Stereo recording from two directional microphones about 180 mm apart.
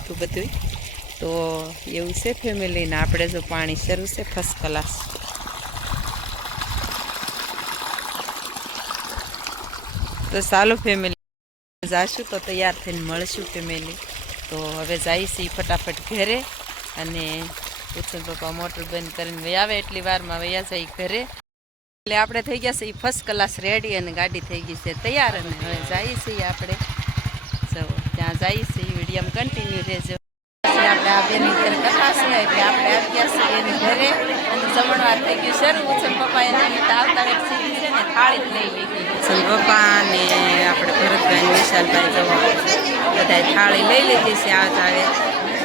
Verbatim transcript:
હતું બધું. તો એવું છે ફેમિલીને. આપણે જો પાણી શરૂ છે ફર્સ્ટ ક્લાસ. તો ચાલો ફેમિલી જાશું તો તૈયાર થઈને મળશું ફેમિલી. તો હવે જઈશી ફટાફટ ઘરે અને પૂછું પપ્પા મોટર બંધ કરીને વહી આવે એટલી વારમાં વયા જાય ઘરે. એટલે આપણે થઈ ગયા છે એ ફર્સ્ટ ક્લાસ રેડી અને ગાડી થઈ ગઈ છે તૈયાર. અને હવે જઈએ છીએ આપણે જો ત્યાં જઈએ છીએ. વિડીયોમાં કન્ટિન્યુ રહેજો. આપણે આ બેની ઘરે કથા છે એટલે આપણે આવી ગયા છીએ એની ઘરે. જમણવાર થઈ ગયું શરૂ. પૂછન પપ્પા એને આવતા વેટ સીધી છે ને થાળી જ લઈ લીધી. પૂછન પપ્પા ને આપણે ભરતભાઈ વિશાલભાઈ જવા બધા થાળી લઈ લીધી છે આવતા વેટ.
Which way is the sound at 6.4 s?
30° left (ahead or behind).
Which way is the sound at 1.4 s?
5° left (ahead or behind).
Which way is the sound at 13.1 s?
Centre (ahead or behind).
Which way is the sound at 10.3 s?
Centre (ahead or behind).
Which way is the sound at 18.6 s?
Centre (ahead or behind).